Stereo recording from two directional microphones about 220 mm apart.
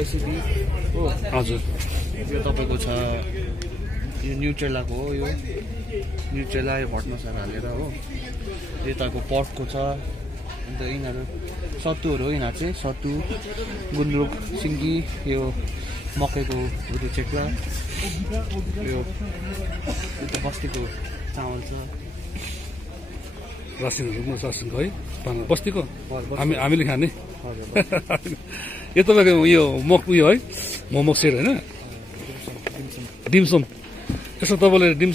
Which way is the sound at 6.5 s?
45° right (ahead or behind).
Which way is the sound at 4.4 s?
30° right (ahead or behind).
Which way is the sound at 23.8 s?
10° left (ahead or behind).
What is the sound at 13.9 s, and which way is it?
Speech, 20° right (ahead or behind).